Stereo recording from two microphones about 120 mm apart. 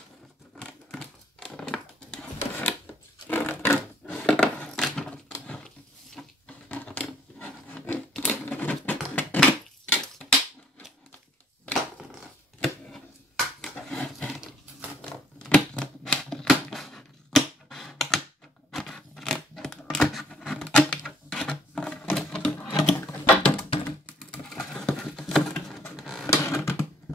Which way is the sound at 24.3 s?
5° left (ahead or behind).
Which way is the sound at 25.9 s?
Centre (ahead or behind).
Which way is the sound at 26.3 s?
25° left (ahead or behind).